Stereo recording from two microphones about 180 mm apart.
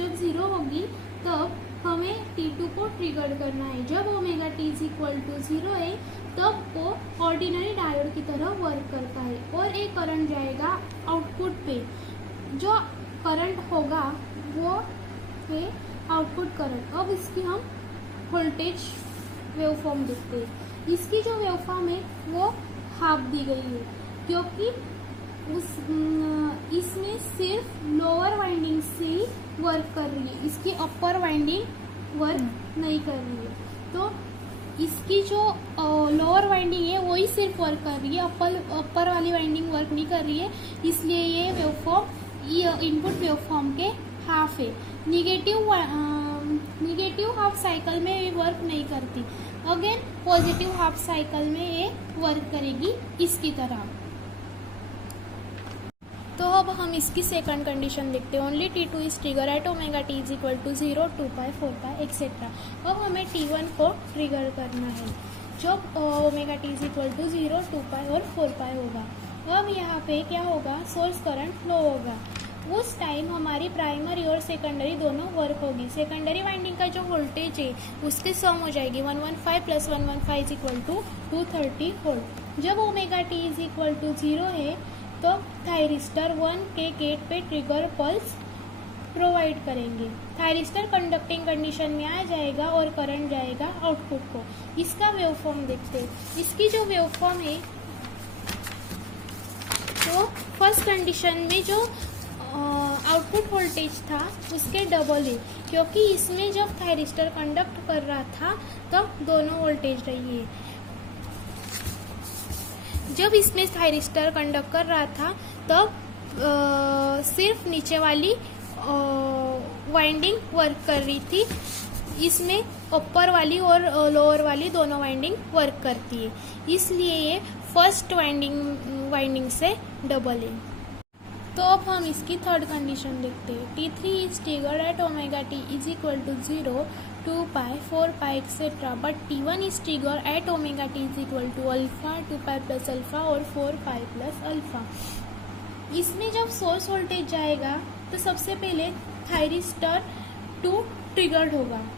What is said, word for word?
जब जीरो होगी तब हमें टी टू को ट्रिगर करना है। जब omega T is equal to zero है तब वो ऑर्डिनरी डायोड की तरह वर्क करता है और एक करंट जाएगा आउटपुट पे। जो करंट होगा वो है आउटपुट करंट। अब इसकी हम वोल्टेज वेवफॉर्म देखते हैं। इसकी जो वेवफॉर्म है वो हाफ दी गई है क्योंकि उस इसमें सिर्फ लोअर वाइंडिंग से ही वर्क कर रही है, इसकी अपर वाइंडिंग वर्क नहीं कर रही है। तो इसकी जो लोअर वाइंडिंग है वही सिर्फ वर्क कर रही है, अपर अपर वाली वाइंडिंग वर्क नहीं कर रही है, इसलिए ये वेवफॉर्म ये इनपुट वेवफॉर्म के हाफ है। निगेटिव निगेटिव हाफ साइकिल में ये वर्क नहीं करती, अगेन पॉजिटिव हाफ साइकिल में ये वर्क करेगी इसकी तरह। तो अब हम इसकी सेकंड कंडीशन देखते हैं। Only T two is trigger eight omega T is equal to zero, to pi, four pi etcetera. अब हमें टी वन को ट्रिगर करना है जब omega T is equal to zero, to पाई और फोर पाई होगा। अब यहाँ पे क्या होगा, सोर्स करंट फ्लो होगा। उस टाइम हमारी प्राइमरी और सेकेंडरी दोनों वर्क होगी। सेकेंडरी वाइंडिंग का जो वोल्टेज है उसकी सम हो जाएगी one one five plus one one five is equal to to thirty volt. जब omega T is equal to zero है तो थायरिस्टर वन के गेट पे ट्रिगर पल्स प्रोवाइड करेंगे। थायरिस्टर कंडक्टिंग कंडीशन में आ जाएगा और करंट जाएगा आउटपुट को। इसका वेवफॉर्म देखते हैं। इसकी जो वेवफॉर्म है तो फर्स्ट कंडीशन में जो आउटपुट वोल्टेज था उसके डबल है क्योंकि इसमें जब थायरिस्टर कंडक्ट कर रहा था तब दोनों वोल्टेज रही है। जब इसमें थायरिस्टर कंडक्ट कर रहा था तब सिर्फ नीचे वाली वाइंडिंग वर्क कर रही थी, इसमें अपर वाली और लोअर वाली दोनों वाइंडिंग वर्क करती है, इसलिए ये फर्स्ट वाइंडिंग वाइंडिंग से डबल है। तो अब हम इसकी थर्ड कंडीशन देखते हैं। T three is triggered eight omega T is equal to zero, to pi, four pi etcetera, but T one is triggered eight omega T is equal to alpha, to pi plus alpha और four pi plus alpha. इसमें जब source voltage जाएगा तो सबसे पहले thyristor to triggered होगा।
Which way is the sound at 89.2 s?
40° left (ahead or behind).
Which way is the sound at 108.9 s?
45° left (ahead or behind).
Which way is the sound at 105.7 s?
40° left (ahead or behind).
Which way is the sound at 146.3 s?
40° left (ahead or behind).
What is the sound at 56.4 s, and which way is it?
A woman's voice, 30° left (ahead or behind).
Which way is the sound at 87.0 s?
35° left (ahead or behind).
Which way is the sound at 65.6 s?
40° left (ahead or behind).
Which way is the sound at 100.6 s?
45° left (ahead or behind).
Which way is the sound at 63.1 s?
45° left (ahead or behind).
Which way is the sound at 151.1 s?
50° left (ahead or behind).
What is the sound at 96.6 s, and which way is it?
A woman's voice, 45° left (ahead or behind).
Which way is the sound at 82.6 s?
40° left (ahead or behind).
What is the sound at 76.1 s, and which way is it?
A woman's voice, 40° left (ahead or behind).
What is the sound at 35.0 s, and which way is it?
A woman's voice, 30° right (ahead or behind).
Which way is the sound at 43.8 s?
25° right (ahead or behind).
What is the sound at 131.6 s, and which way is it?
A woman's voice, 30° left (ahead or behind).